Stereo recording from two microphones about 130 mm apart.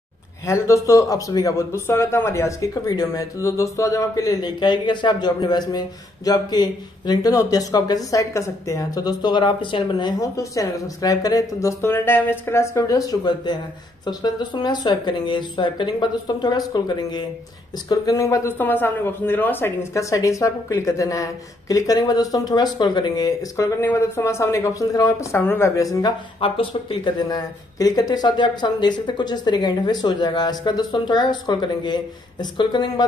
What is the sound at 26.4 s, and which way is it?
Speech, 40° left (ahead or behind).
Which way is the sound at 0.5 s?
25° left (ahead or behind).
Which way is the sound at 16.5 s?
30° left (ahead or behind).